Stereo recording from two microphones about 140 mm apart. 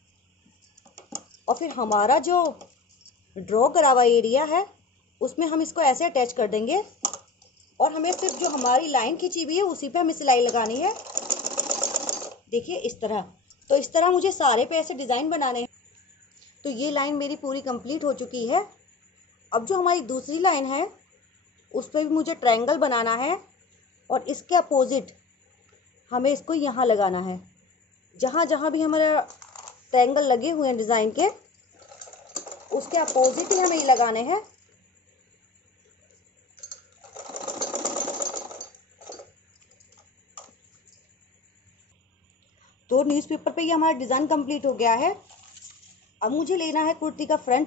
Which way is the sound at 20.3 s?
35° left (ahead or behind).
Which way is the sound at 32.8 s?
75° left (ahead or behind).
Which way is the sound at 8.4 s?
85° left.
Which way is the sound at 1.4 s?
85° left.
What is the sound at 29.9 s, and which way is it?
A woman's voice, 65° left (ahead or behind).